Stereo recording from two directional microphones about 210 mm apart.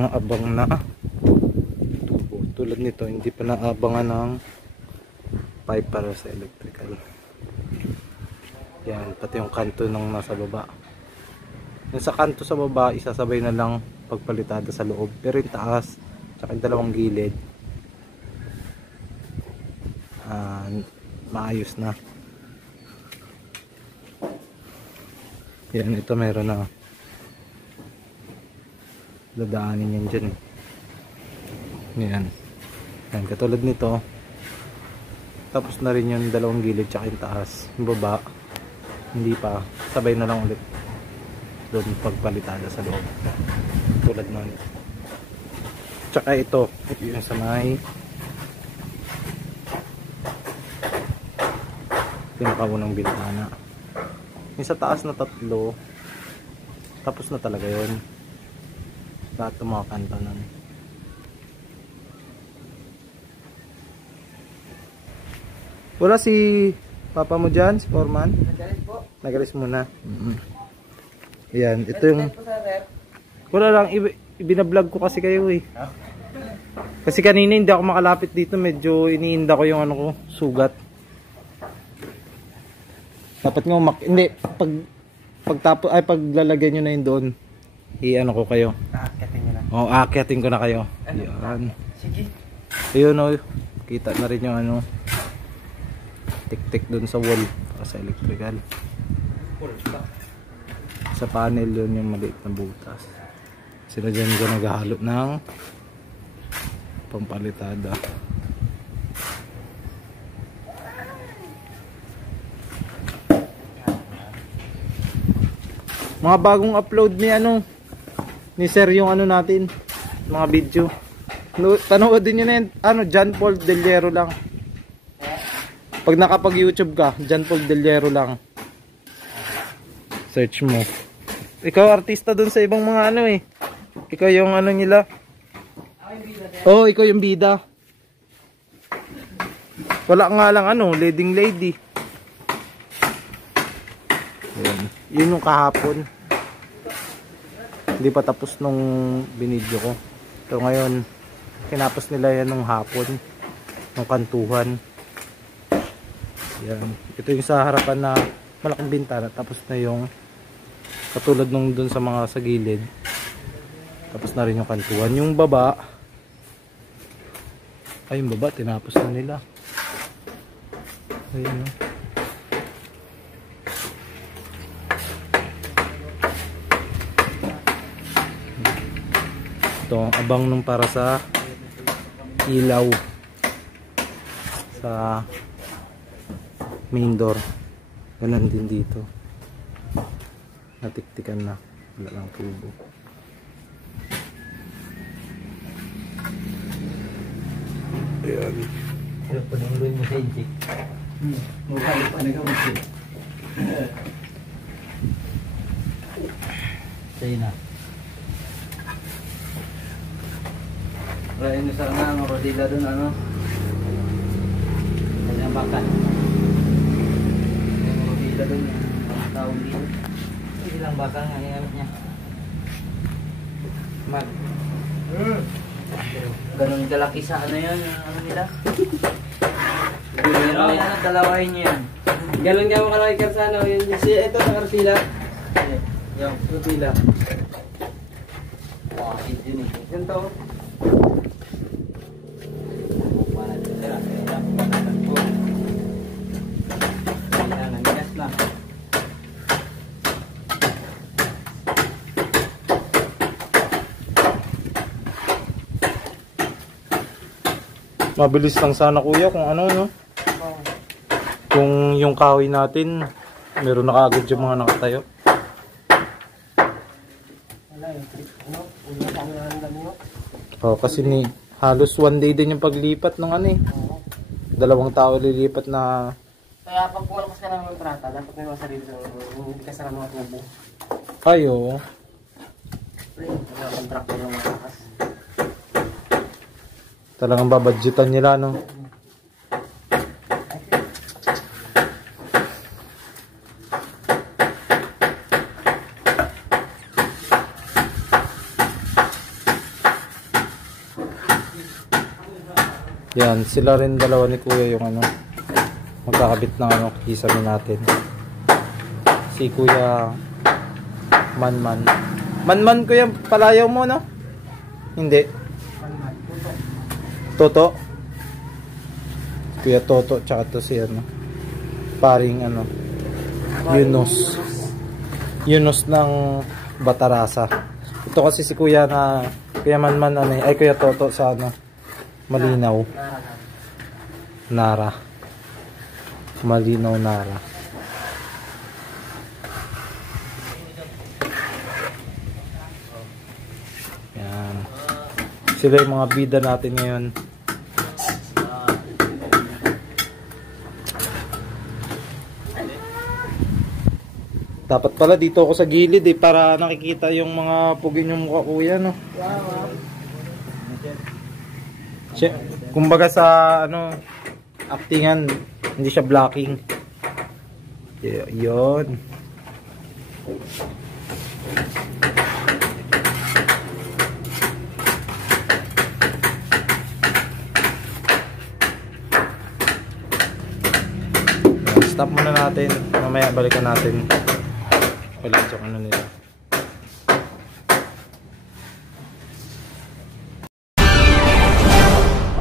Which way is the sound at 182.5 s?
10° right (ahead or behind).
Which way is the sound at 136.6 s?
25° right (ahead or behind).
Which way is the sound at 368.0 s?
10° right (ahead or behind).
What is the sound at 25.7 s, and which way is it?
Speech, 10° right (ahead or behind).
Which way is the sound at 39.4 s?
5° right (ahead or behind).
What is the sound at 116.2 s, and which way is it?
Speech, 15° right (ahead or behind).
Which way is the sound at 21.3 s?
5° right (ahead or behind).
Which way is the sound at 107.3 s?
5° right (ahead or behind).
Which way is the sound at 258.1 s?
15° right (ahead or behind).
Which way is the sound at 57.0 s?
10° right (ahead or behind).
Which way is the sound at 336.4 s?
15° right (ahead or behind).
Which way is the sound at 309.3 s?
5° right (ahead or behind).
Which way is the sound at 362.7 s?
10° right (ahead or behind).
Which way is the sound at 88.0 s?
10° right (ahead or behind).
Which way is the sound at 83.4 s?
20° right (ahead or behind).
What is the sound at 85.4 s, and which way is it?
A man's voice, 15° right (ahead or behind).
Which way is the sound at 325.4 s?
25° right (ahead or behind).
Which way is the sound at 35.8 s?
5° right (ahead or behind).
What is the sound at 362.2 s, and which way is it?
Speech, 25° right (ahead or behind).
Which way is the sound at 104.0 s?
Centre (ahead or behind).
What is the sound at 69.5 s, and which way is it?
A man's voice, 15° right (ahead or behind).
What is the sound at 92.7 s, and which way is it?
Speech, 5° right (ahead or behind).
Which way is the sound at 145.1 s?
10° right (ahead or behind).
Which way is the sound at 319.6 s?
15° right (ahead or behind).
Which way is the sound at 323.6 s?
15° right (ahead or behind).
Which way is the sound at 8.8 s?
5° right (ahead or behind).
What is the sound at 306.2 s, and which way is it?
Speech, 10° right (ahead or behind).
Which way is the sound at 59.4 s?
10° right (ahead or behind).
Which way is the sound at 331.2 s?
25° right (ahead or behind).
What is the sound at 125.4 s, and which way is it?
Speech, 20° right (ahead or behind).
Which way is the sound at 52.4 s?
5° right (ahead or behind).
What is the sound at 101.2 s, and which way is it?
Speech, 10° right (ahead or behind).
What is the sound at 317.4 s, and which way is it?
Speech, 10° right (ahead or behind).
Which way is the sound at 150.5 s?
5° right (ahead or behind).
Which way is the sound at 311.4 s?
5° right (ahead or behind).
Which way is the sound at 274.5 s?
20° right (ahead or behind).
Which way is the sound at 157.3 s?
5° right (ahead or behind).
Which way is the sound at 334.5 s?
5° right (ahead or behind).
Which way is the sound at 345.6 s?
10° right (ahead or behind).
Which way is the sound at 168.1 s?
Centre (ahead or behind).